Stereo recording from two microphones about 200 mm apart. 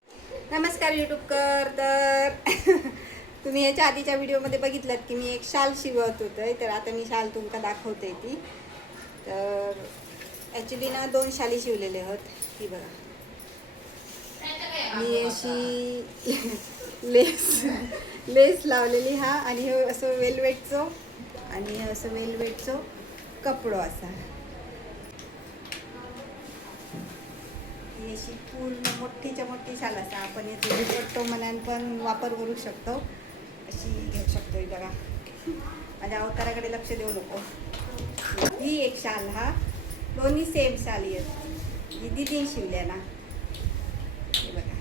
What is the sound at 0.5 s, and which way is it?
A woman's voice, 10° right (ahead or behind).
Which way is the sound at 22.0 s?
15° right (ahead or behind).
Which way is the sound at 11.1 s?
15° right (ahead or behind).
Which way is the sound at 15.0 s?
20° right (ahead or behind).